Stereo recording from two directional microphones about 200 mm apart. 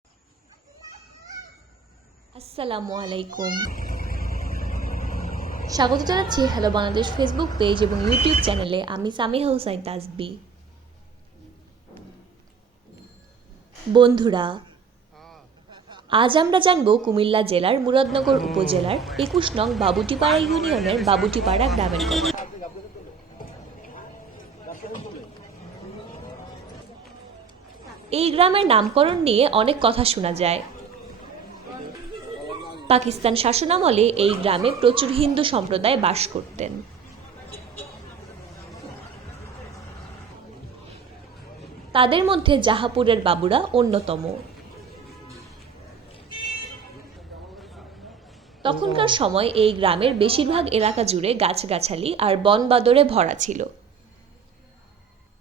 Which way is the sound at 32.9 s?
30° right (ahead or behind).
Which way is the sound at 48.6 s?
25° right (ahead or behind).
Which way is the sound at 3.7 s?
45° left (ahead or behind).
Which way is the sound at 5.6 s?
20° right (ahead or behind).